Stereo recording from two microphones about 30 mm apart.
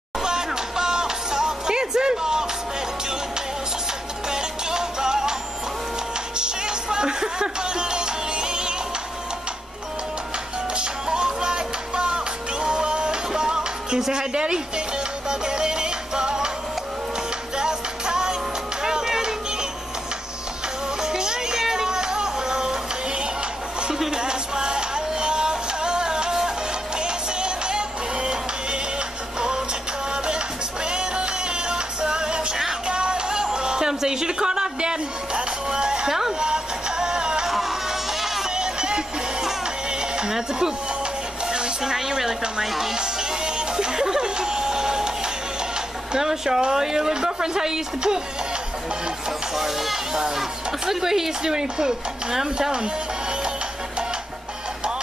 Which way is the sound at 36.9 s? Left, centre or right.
Right.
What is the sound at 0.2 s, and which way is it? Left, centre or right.
Music, right.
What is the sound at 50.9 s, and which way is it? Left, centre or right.
Speech, centre.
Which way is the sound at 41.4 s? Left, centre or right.
Right.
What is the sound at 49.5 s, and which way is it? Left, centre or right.
Children playing, centre.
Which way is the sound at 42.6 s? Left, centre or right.
Centre.